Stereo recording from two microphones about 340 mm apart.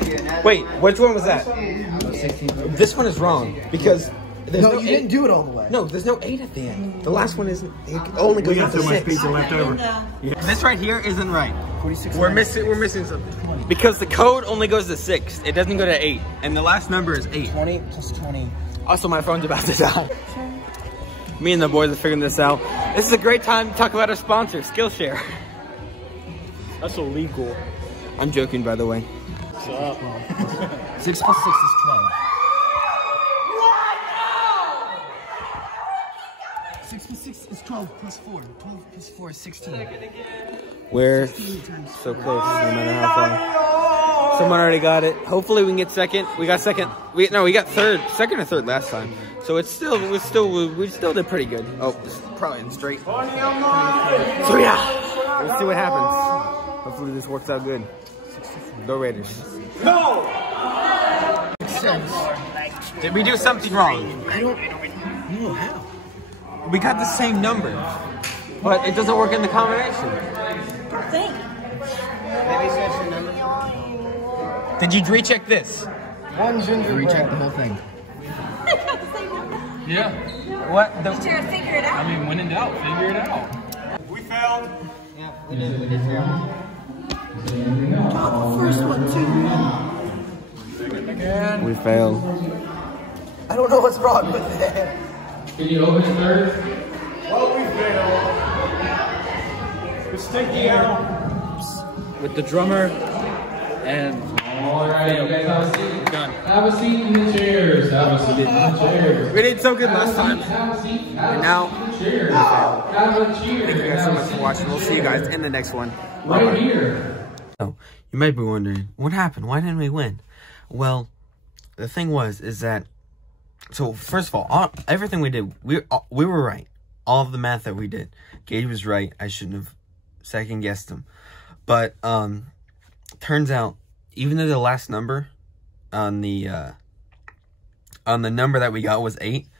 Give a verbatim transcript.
Wait, which one was that? This one is wrong because there's no, no you eight. Didn't do it all the way. No, there's no eight at the end. The last one isn't. It only goes up to six. Pizza left over. Yeah. This right here isn't right. We're missing. We're missing something because the code only goes to six. It doesn't go to eight, and the last number is eight. Twenty plus twenty. Also, my phone's about to die. Me and the boys are figuring this out. This is a great time to talk about our sponsor, Skillshare. That's illegal. I'm joking, by the way. What's up? Six plus six is twelve. Six plus six is twelve plus four. Twelve plus four is sixteen. We're so close, no matter how far. Someone already got it. Hopefully we can get second. We got second. We no, we got third, second or third last time. So it's still, we still, we still did pretty good. Oh, probably in straight. So yeah, we'll see what happens. Hopefully this works out good. Go Raiders. No! Did we do something wrong? I don't know how. We got the same number, but it doesn't work in the combination. Thank you. Did you recheck this? One ginger. Recheck the whole thing. Yeah. What? The Did you figure it out? I mean, when in doubt, figure it out. We failed. Yeah, we did. We did fail. Oh, the first one too. Again. We failed. I don't know what's wrong with it. Can you open it third? Well, we failed. With Stinky out. With the drummer and. All right, you guys have a seat. Done. Have a seat in the chairs. Have a seat in the chairs. We did so good last time. Have a seat. And now, have a cheer. Thank you guys so much for watching. We'll see you guys in the next one. Right Bye -bye. here. Oh, you might be wondering, what happened? Why didn't we win? Well, the thing was, is that, so first of all, all everything we did, we we were right. All of the math that we did. Gage was right. I shouldn't have second guessed him. But, um, turns out, even though the last number on the uh, on the number that we got was eight,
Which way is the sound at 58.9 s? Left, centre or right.
Centre.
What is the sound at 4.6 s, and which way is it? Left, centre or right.
A man's voice, left.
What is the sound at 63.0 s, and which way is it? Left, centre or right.
Speech, centre.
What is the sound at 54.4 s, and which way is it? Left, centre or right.
Speech, centre.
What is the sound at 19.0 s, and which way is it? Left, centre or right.
A man's voice, centre.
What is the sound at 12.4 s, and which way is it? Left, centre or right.
A man's voice, centre.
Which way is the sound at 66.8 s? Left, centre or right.
Centre.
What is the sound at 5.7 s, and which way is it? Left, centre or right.
A man's voice, centre.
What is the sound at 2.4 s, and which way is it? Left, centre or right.
A man's voice, centre.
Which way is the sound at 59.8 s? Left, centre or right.
Centre.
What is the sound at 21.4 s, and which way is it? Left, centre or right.
A man's voice, centre.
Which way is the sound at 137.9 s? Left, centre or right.
Centre.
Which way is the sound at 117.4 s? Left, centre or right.
Centre.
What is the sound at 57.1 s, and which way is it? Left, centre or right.
Speech, centre.